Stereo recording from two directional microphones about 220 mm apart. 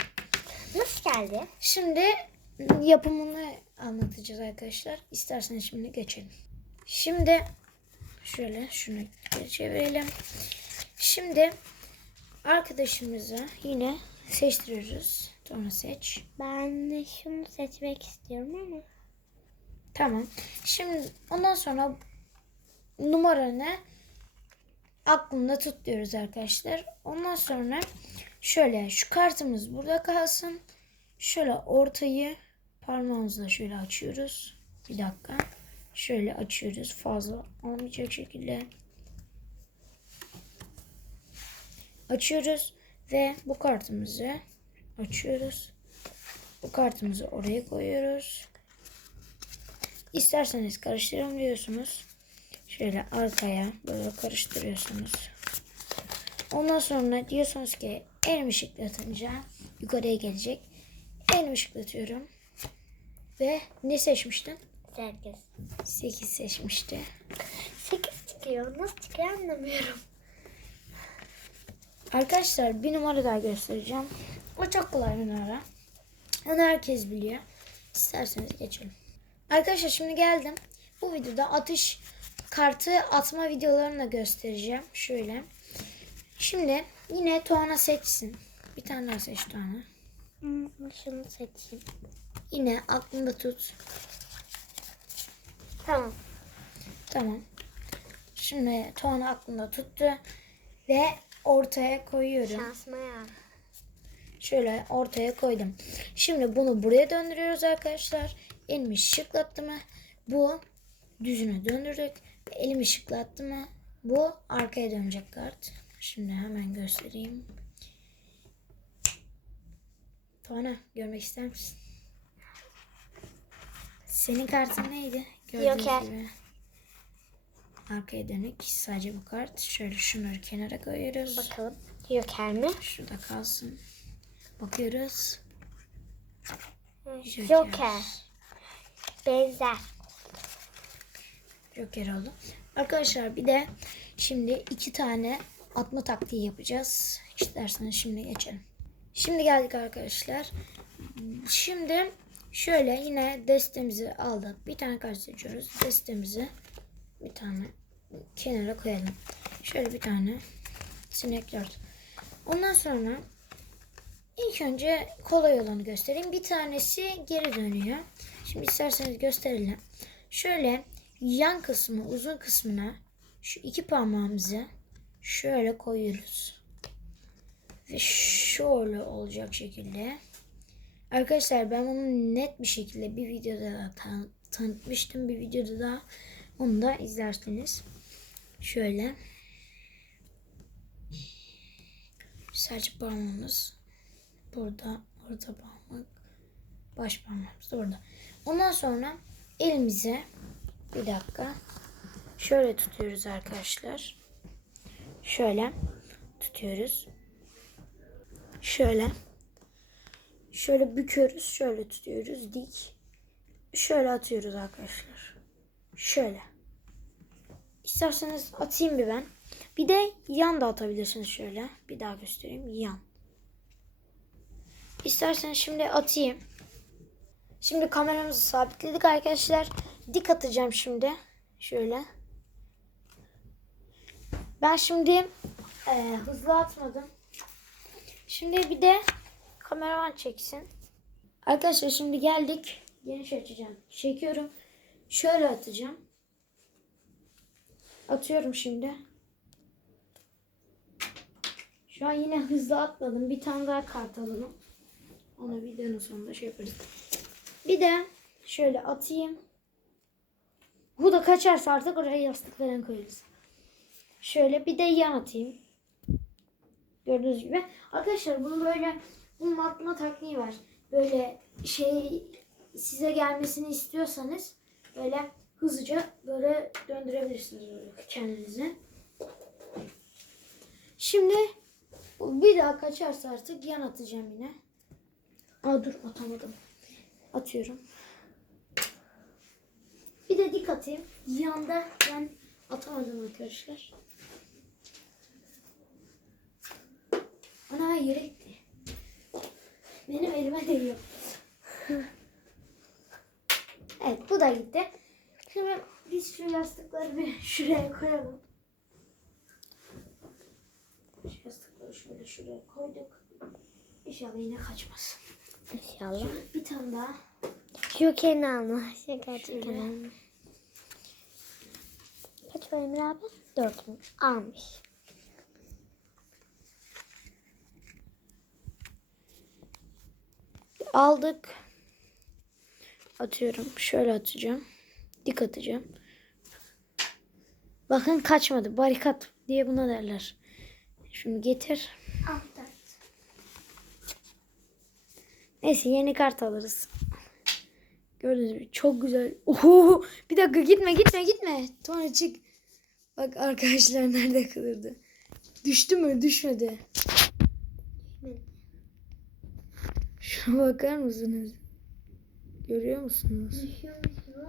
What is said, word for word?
Nasıl geldi? Şimdi yapımını anlatacağız arkadaşlar. İsterseniz şimdi geçelim. Şimdi şöyle şunu çevirelim. Şimdi arkadaşımızı yine seçtiriyoruz. Sonra seç. Ben de şunu seçmek istiyorum ama. Tamam. Şimdi ondan sonra numaranı aklında tut diyoruz arkadaşlar. Ondan sonra şöyle şu kartımız burada kalsın. Şöyle ortayı parmağımızla şöyle açıyoruz. Bir dakika. Şöyle açıyoruz. Fazla olmayacak şekilde. Açıyoruz ve bu kartımızı açıyoruz. Bu kartımızı oraya koyuyoruz. İsterseniz karıştıralım diyorsunuz. Şöyle arkaya böyle karıştırıyorsunuz. Ondan sonra diyorsunuz ki elimi şıklatınca yukarıya gelecek. Elimi şıklatıyorum. Ve ne seçmiştin? sekiz. sekiz seçmişti. sekiz çıkıyor. Nasıl çıkıyor anlamıyorum. Arkadaşlar bir numara daha göstereceğim. O çok kolay bir numara. Onu herkes biliyor. İsterseniz geçelim. Arkadaşlar şimdi geldim. Bu videoda atış kartı atma videolarını da göstereceğim. Şöyle. Şimdi yine Tuana seçsin. Bir tane daha seç Tuana. Hmm, şunu seçeyim. Yine aklında tut. Tamam. Tamam. Şimdi Tuana aklında tuttu. Ve ortaya koyuyorum. Şansıma ya. Şöyle ortaya koydum. Şimdi bunu buraya döndürüyoruz arkadaşlar. Elimi şıklattı mı? Bu düzüne döndürdük. Elimi şıklattı mı? Bu arkaya dönecek kart. Şimdi hemen göstereyim. Tuana görmek ister misin? Senin kartın neydi? Joker. Gibi. Arkaya dönük sadece bu kart. Şöyle şunları kenara koyuyoruz. Bakalım. Joker mi? Şurada kalsın. Bakıyoruz. Joker. Joker. Benzer. Joker oldu. Arkadaşlar bir de şimdi iki tane atma taktiği yapacağız. İsterseniz şimdi geçelim. Şimdi geldik arkadaşlar. Şimdi şöyle yine destemizi aldık. Bir tane kart seçiyoruz. Destemizi bir tane kenara koyalım. Şöyle bir tane sinek dört. Ondan sonra ilk önce kolay olanı göstereyim. Bir tanesi geri dönüyor. Şimdi isterseniz gösterelim. Şöyle yan kısmı, uzun kısmına şu iki parmağımızı şöyle koyuyoruz. Ve şöyle olacak şekilde. Arkadaşlar ben onu net bir şekilde bir videoda da tan tanıtmıştım. Bir videoda da onu da izlersiniz. Şöyle. Sadece parmağımız burada, orta parmak, baş parmağımız da burada. Ondan sonra elimize bir dakika şöyle tutuyoruz arkadaşlar. Şöyle tutuyoruz. Şöyle. Şöyle büküyoruz. Şöyle tutuyoruz. Dik. Şöyle atıyoruz arkadaşlar. Şöyle. İsterseniz atayım bir ben. Bir de yan da atabilirsiniz şöyle. Bir daha göstereyim. Yan. İsterseniz şimdi atayım. Şimdi kameramızı sabitledik arkadaşlar. Dik atacağım şimdi. Şöyle. Ben şimdi e, hızlı atmadım. Şimdi bir de kameraman çeksin. Arkadaşlar şimdi geldik. Geniş açacağım. Çekiyorum. Şöyle atacağım. Atıyorum şimdi. Şu an yine hızlı atmadım. Bir tane daha kart alalım. Onu videonun sonunda şey yaparız. Bir de şöyle atayım. Bu da kaçarsa artık oraya yastık falan koyarız. Şöyle bir de yan atayım. Gördüğünüz gibi. Arkadaşlar bunun böyle bunun atma takniği var. Böyle şey size gelmesini istiyorsanız böyle hızlıca böyle döndürebilirsiniz böyle kendinizi. Şimdi bir daha kaçarsa artık yan atacağım yine. Aa dur atamadım. Atıyorum. Bir de dik atayım. Yanda ben atamadım arkadaşlar. Ana yere gitti. Benim elime değiyor. Evet bu da gitti. Şimdi biz şu yastıkları bir şuraya koyalım. Şu yastıkları şöyle şuraya koyduk. İnşallah yine kaçmaz. İnşallah. Şöyle bir tane daha. Joker'ini alma. Joker'ini alma. Kaç var Emre abi? Dört mü? Almış. Aldık. Atıyorum. Şöyle atacağım. Dik atacağım. Bakın kaçmadı. Barikat diye buna derler. Şunu getir. Al. Neyse yeni kart alırız. Gördüğünüz gibi çok güzel. Oho! Bir dakika gitme gitme gitme. Sonra çık. Bak arkadaşlar nerede kırıldı. Düştü mü? Düşmedi. Şuna bakar mısınız? Görüyor musunuz? Düşüyor.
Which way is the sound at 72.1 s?
45° left (ahead or behind).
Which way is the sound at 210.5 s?
15° left (ahead or behind).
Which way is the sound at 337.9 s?
Centre (ahead or behind).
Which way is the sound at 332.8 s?
5° left (ahead or behind).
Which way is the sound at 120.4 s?
45° left (ahead or behind).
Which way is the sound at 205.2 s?
10° left (ahead or behind).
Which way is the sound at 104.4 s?
40° left (ahead or behind).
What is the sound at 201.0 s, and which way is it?
Speech, 35° left (ahead or behind).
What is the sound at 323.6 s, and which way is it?
Speech, 20° left (ahead or behind).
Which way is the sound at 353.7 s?
25° right (ahead or behind).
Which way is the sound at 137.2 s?
45° left (ahead or behind).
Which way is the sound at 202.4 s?
5° right (ahead or behind).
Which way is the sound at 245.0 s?
20° left (ahead or behind).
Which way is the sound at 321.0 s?
40° left (ahead or behind).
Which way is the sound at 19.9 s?
45° left (ahead or behind).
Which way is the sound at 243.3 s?
35° left (ahead or behind).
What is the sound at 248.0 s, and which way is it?
Speech, 30° left (ahead or behind).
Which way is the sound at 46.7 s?
40° left (ahead or behind).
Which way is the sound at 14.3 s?
40° left (ahead or behind).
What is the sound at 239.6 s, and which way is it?
A woman's voice, 10° left (ahead or behind).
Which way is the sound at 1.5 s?
45° left (ahead or behind).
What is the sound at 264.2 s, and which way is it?
A woman's voice, 35° left (ahead or behind).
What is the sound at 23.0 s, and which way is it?
A woman's voice, 30° left (ahead or behind).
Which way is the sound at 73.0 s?
15° left (ahead or behind).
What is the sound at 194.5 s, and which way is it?
A child's voice, 45° left (ahead or behind).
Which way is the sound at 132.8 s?
45° left (ahead or behind).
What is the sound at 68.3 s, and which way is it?
Speech, 25° right (ahead or behind).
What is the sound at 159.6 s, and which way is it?
A child's voice, 45° left (ahead or behind).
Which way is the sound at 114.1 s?
45° left (ahead or behind).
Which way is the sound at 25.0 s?
40° left (ahead or behind).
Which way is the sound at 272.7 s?
Centre (ahead or behind).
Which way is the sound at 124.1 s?
50° left (ahead or behind).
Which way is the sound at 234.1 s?
10° left (ahead or behind).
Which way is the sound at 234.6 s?
15° left (ahead or behind).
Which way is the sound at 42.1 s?
40° left (ahead or behind).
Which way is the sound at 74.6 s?
45° left (ahead or behind).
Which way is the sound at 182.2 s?
45° left (ahead or behind).